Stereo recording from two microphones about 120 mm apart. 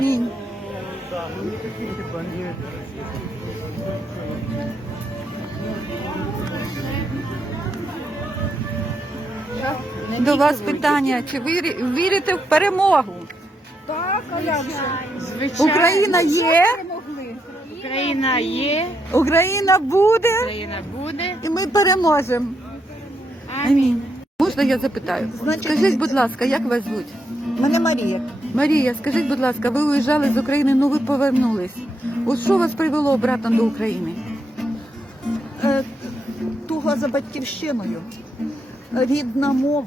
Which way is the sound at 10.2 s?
Centre (ahead or behind).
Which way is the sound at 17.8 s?
60° left (ahead or behind).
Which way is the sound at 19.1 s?
20° left (ahead or behind).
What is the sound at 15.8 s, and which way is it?
A woman's voice, 25° left (ahead or behind).